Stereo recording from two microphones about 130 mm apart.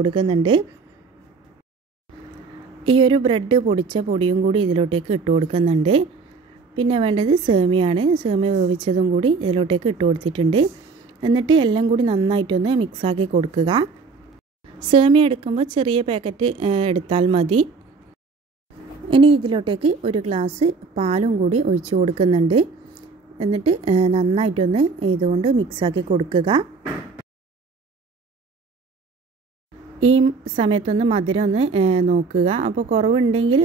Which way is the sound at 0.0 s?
40° right (ahead or behind).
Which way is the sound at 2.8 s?
40° right (ahead or behind).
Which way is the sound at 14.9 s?
40° right (ahead or behind).